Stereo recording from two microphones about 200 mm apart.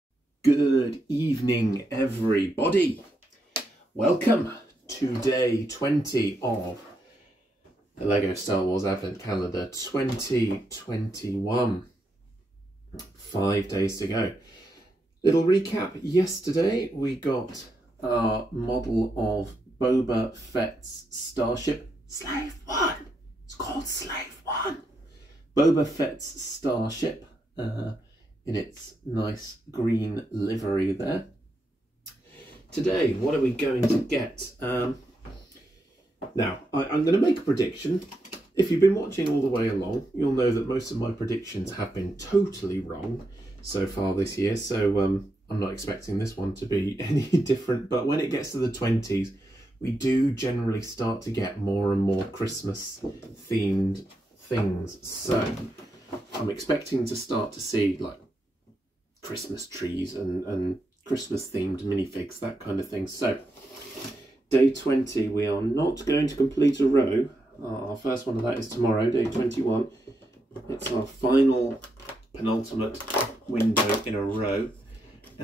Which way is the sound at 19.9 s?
15° left (ahead or behind).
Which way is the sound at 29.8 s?
15° left (ahead or behind).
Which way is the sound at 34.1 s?
15° left (ahead or behind).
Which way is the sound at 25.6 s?
20° left (ahead or behind).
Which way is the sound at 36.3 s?
20° left (ahead or behind).